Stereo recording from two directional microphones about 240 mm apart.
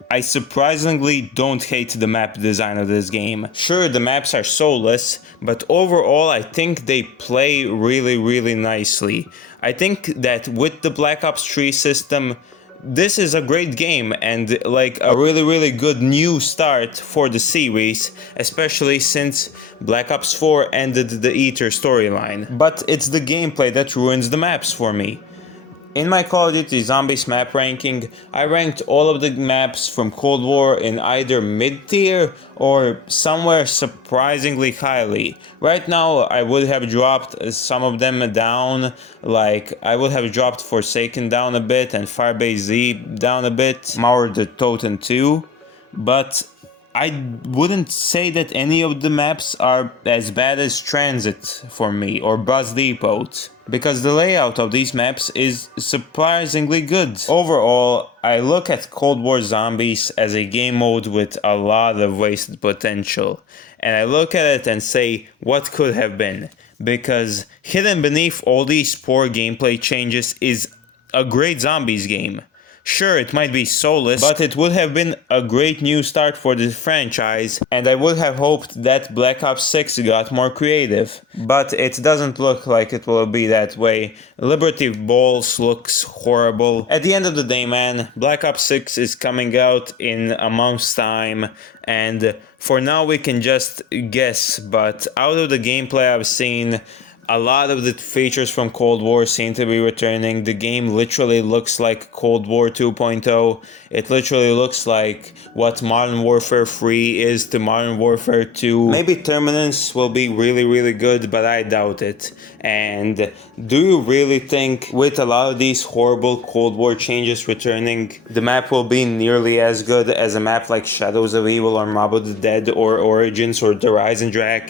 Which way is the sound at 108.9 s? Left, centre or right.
Centre.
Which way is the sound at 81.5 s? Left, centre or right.
Centre.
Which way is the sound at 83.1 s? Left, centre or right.
Centre.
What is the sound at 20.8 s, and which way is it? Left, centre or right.
Speech, left.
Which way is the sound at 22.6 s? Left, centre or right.
Centre.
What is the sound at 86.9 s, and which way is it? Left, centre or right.
Speech, centre.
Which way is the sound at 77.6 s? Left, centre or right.
Centre.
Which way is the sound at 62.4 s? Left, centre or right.
Left.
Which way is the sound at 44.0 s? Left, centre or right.
Centre.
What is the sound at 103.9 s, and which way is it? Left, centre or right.
Speech, left.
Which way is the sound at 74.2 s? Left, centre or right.
Left.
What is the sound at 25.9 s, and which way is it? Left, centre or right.
Speech, centre.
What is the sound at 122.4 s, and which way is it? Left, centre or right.
Speech, left.